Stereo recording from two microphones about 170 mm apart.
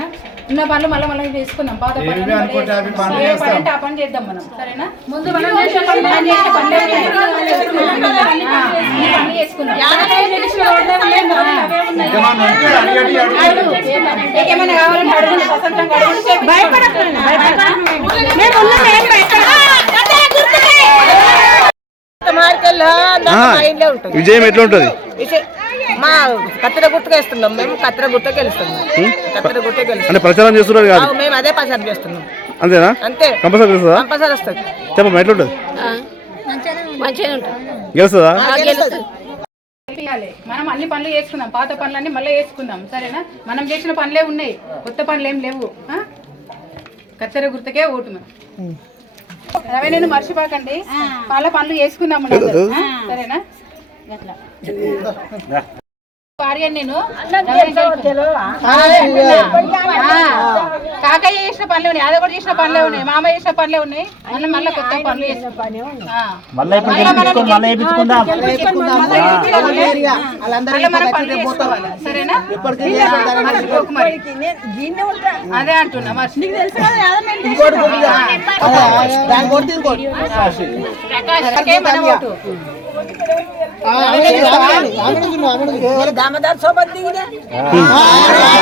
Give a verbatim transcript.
ఉన్న పనులు మళ్ళీ మళ్ళీ వేసుకుందాం. పాత పనులు ఆ పని చేద్దాం మనం, సరేనా? ముందు మనం పని చేసుకుందాం. ఏమైనా కావాలంటే అడగండి, స్వతంత్రంగా విజయం ఎట్లా ఉంటుంది? మా కత్తెర గుర్తుకు వేస్తున్నాం, మేము కత్తెర గుర్తుకు వెళ్తున్నాం. కత్తెర గుర్తుకు వెళ్తున్నాం, ప్రచారం చేస్తున్నారు కాదు, మేము అదే ప్రచారం చేస్తున్నాం. అంతేనా? అంతే. కంపల్సరీ కంపల్సరీ వస్తుంది. చెప్పమ్మా ఎట్లా ఉంటుంది? మంచిగా ఉంటుంది. గెలుస్తుందా? మనం అన్ని పనులు చేసుకుందాం, పాత పనులన్నీ మళ్ళీ వేసుకుందాం, సరేనా? మనం చేసిన పనులే ఉన్నాయి, కొత్త పనులు ఏం లేవు. కత్తెర గుర్తుకే ఓటు. రవి నేను మర్చిపోకండి, వాళ్ళ పనులు చేసుకుందాం, సరేనా? నేను కాకయ్య చేసిన పనులే ఉన్నాయి, అది కూడా చేసిన పనులే ఉన్నాయి, మామ చేసిన పనులే ఉన్నాయి, మళ్ళీ మళ్ళీ కొత్త పనులు సరేనా? అదే అంటున్నా. దామోదర్ సోబత్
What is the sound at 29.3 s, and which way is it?
A man's voice, 5° left (ahead or behind).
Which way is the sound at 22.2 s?
5° left (ahead or behind).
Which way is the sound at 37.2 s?
5° left (ahead or behind).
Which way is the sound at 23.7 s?
10° left (ahead or behind).